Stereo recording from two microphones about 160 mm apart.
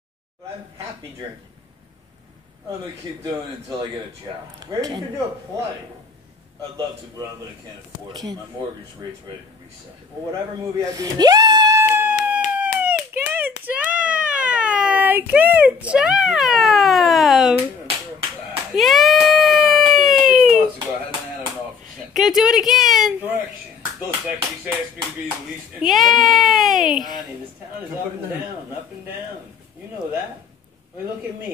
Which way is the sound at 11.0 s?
25° right (ahead or behind).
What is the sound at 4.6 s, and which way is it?
Speech, 25° right (ahead or behind).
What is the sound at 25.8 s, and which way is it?
Child singing, centre (ahead or behind).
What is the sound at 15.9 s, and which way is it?
Cat, 5° right (ahead or behind).